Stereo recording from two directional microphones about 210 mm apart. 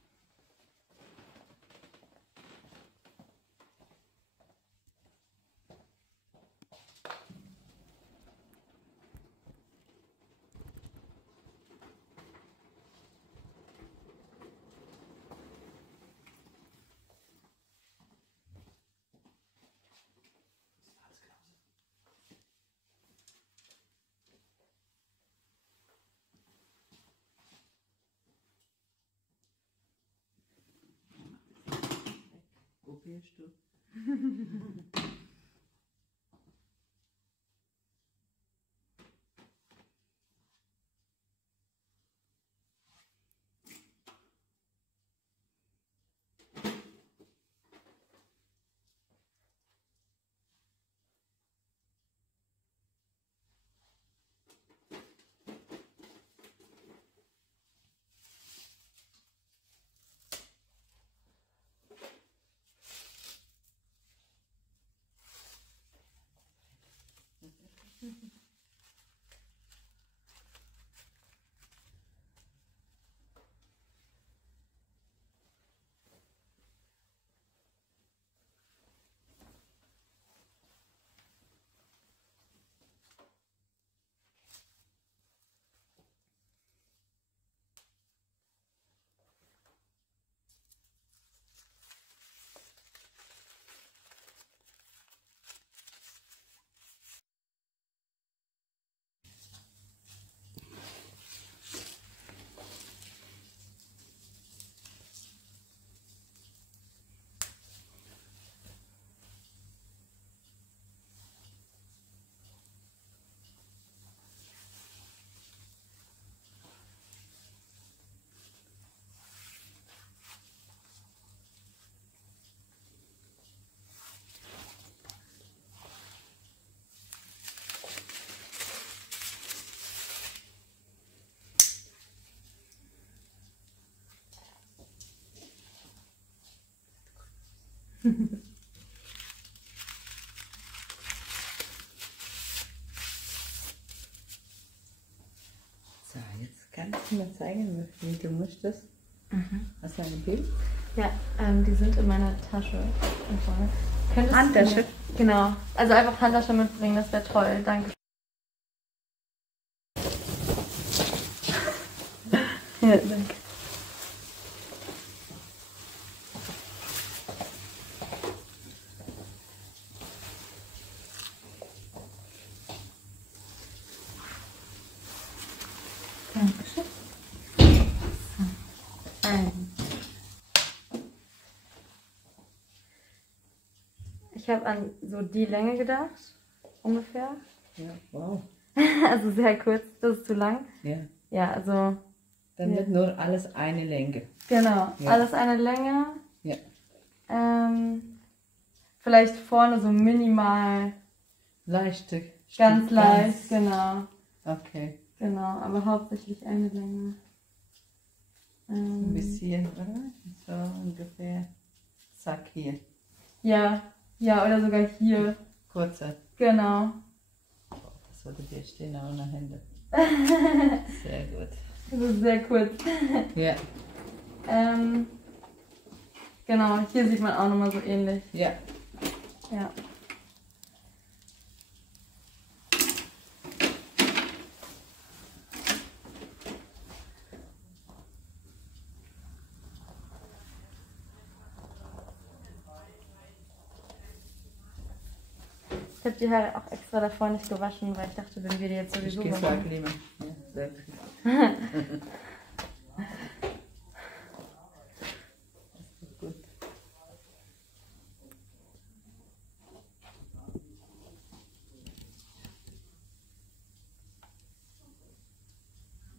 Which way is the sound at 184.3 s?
5° right (ahead or behind).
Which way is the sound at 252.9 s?
Centre (ahead or behind).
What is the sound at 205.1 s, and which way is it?
Speech, centre (ahead or behind).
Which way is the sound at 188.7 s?
10° right (ahead or behind).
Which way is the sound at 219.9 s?
5° right (ahead or behind).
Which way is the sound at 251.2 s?
Centre (ahead or behind).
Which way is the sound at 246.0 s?
10° right (ahead or behind).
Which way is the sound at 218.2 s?
25° right (ahead or behind).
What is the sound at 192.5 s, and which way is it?
Speech, 25° right (ahead or behind).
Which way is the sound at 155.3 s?
Centre (ahead or behind).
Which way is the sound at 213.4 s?
Centre (ahead or behind).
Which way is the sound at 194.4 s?
15° right (ahead or behind).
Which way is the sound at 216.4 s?
Centre (ahead or behind).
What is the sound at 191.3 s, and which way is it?
Speech, 10° right (ahead or behind).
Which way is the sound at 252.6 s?
15° right (ahead or behind).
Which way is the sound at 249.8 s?
15° right (ahead or behind).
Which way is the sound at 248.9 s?
15° right (ahead or behind).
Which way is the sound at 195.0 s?
Centre (ahead or behind).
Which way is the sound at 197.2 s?
Centre (ahead or behind).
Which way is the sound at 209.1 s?
15° right (ahead or behind).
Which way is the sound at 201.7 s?
20° right (ahead or behind).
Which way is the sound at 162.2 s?
Centre (ahead or behind).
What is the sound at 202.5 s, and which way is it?
Speech, centre (ahead or behind).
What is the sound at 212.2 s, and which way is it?
Speech, 15° right (ahead or behind).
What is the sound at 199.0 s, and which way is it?
Speech, centre (ahead or behind).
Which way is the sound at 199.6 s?
Centre (ahead or behind).